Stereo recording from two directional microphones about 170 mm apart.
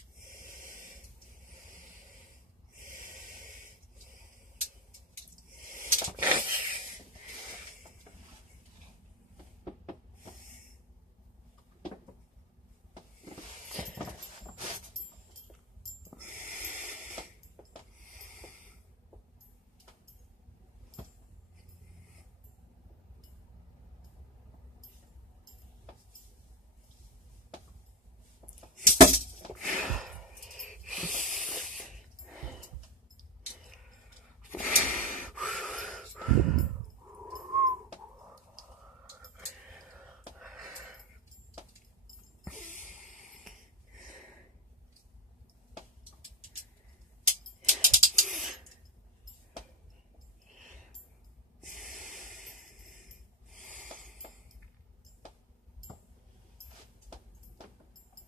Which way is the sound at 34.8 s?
Centre (ahead or behind).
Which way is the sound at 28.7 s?
50° right (ahead or behind).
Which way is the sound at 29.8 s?
Centre (ahead or behind).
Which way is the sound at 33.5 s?
Centre (ahead or behind).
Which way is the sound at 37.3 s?
Centre (ahead or behind).